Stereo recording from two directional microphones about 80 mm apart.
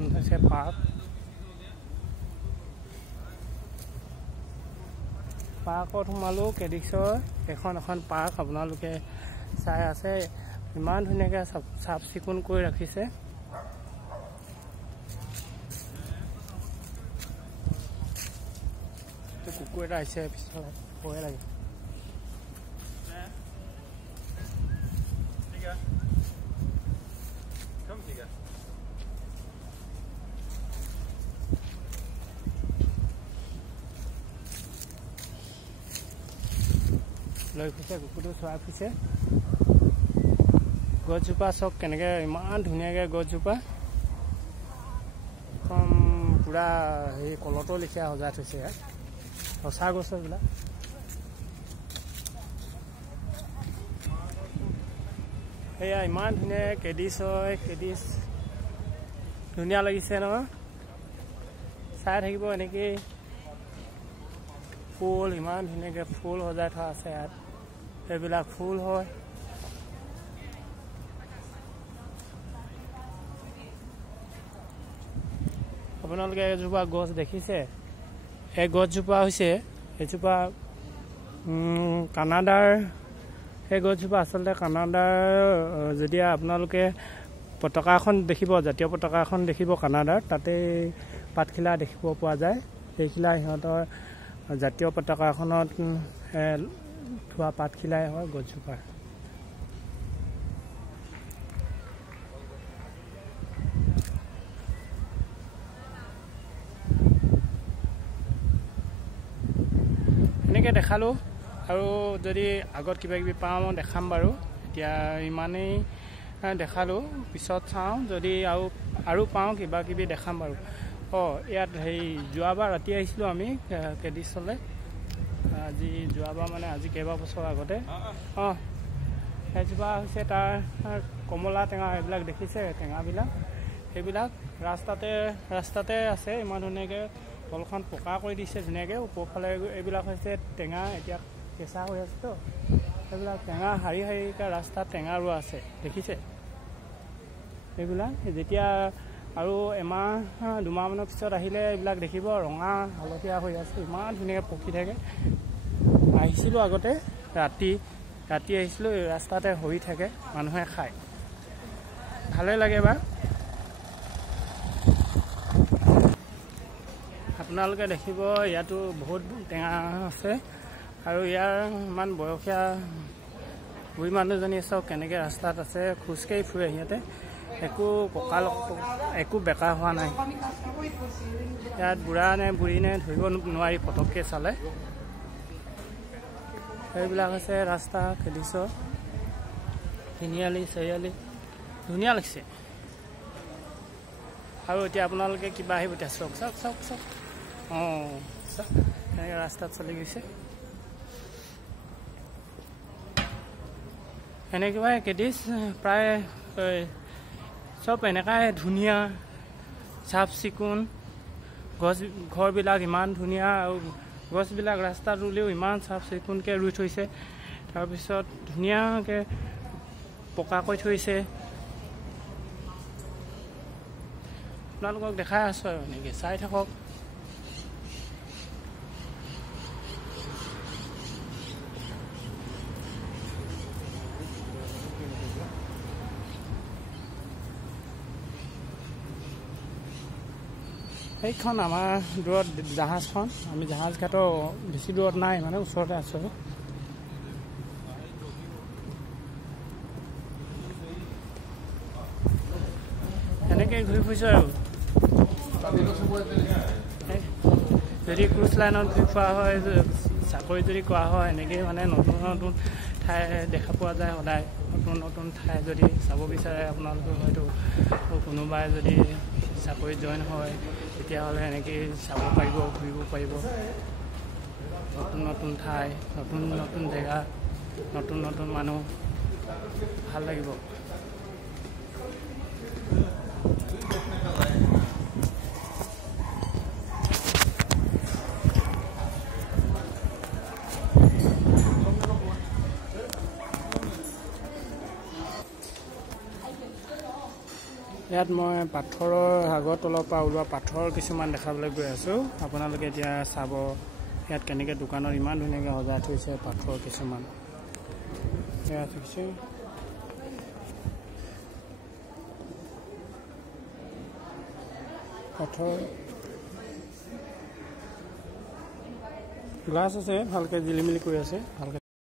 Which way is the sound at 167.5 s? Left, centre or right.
Centre.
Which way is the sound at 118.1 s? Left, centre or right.
Centre.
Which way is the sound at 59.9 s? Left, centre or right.
Right.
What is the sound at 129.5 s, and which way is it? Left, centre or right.
Speech, centre.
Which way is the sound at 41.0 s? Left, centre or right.
Centre.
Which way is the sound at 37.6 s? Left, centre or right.
Centre.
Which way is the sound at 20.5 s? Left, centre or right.
Right.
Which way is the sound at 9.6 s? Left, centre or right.
Right.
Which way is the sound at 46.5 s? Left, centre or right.
Right.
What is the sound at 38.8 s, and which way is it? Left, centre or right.
Speech, right.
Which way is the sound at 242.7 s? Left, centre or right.
Left.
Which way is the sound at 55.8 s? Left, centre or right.
Right.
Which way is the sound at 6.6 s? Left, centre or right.
Right.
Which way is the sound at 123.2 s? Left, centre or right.
Centre.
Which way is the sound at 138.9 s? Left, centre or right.
Right.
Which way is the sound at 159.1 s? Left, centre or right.
Right.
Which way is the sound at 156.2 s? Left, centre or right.
Right.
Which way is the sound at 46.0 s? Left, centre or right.
Right.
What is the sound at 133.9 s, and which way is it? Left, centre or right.
Speech, centre.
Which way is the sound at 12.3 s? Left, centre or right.
Centre.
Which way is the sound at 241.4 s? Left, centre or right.
Left.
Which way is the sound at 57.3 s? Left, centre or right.
Right.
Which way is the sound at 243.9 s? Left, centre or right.
Left.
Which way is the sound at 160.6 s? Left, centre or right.
Centre.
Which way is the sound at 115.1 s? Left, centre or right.
Centre.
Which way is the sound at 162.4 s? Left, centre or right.
Centre.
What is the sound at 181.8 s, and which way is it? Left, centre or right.
Speech, right.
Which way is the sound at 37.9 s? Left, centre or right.
Right.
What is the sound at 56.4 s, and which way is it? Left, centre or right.
Speech, centre.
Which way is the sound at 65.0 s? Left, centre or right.
Right.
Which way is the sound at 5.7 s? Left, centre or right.
Right.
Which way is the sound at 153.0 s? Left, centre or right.
Right.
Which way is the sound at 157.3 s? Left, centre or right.
Right.